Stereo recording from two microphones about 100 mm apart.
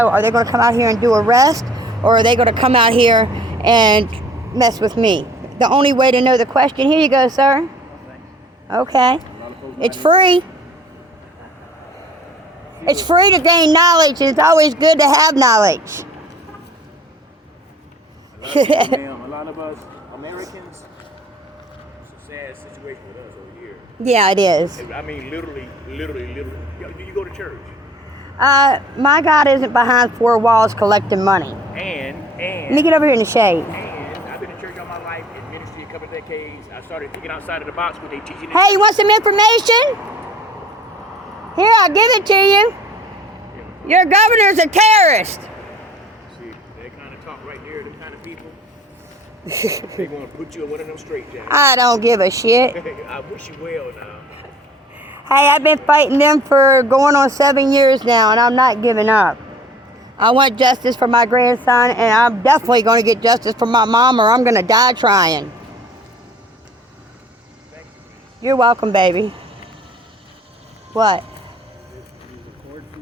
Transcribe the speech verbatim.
Are they going to come out here and do arrest, or are they going to come out here and mess with me? The only way to know the question. Here you go, sir. Okay. It's free. It's free to gain knowledge, and it's always good to have knowledge. A lot of us Americans, it's a sad situation with us over here. Yeah, it is. I mean, literally, literally, literally. Do you go to church? Uh, my God isn't behind four walls collecting money. And, and. Let me get over here in the shade. And I've been in church all my life, in ministry a couple of decades. I started thinking outside of the box when they teaching it. Hey, you want some information? Here, I'll give it to you. Your governor's a terrorist. See, that kind of talk right there, the kind of people, they want to put you in one of them straitjackets. I don't give a shit. I wish you well now. Hey, I've been fighting them for going on seven years now, and I'm not giving up. I want justice for my grandson, and I'm definitely going to get justice for my mom, or I'm going to die trying. Thank you. You're welcome, baby. What?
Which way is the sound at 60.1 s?
50° right (ahead or behind).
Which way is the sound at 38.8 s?
45° right (ahead or behind).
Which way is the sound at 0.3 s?
35° right (ahead or behind).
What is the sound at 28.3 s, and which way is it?
Speech, 40° right (ahead or behind).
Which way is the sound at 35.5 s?
35° left (ahead or behind).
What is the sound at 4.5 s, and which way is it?
Speech, 40° right (ahead or behind).